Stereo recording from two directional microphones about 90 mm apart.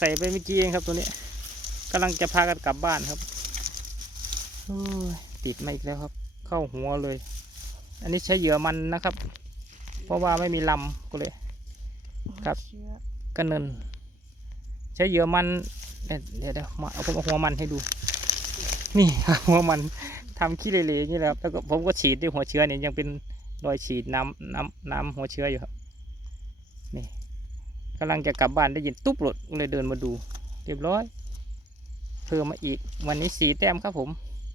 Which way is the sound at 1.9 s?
25° right (ahead or behind).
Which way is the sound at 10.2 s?
35° right (ahead or behind).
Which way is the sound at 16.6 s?
25° right (ahead or behind).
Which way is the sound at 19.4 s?
30° right (ahead or behind).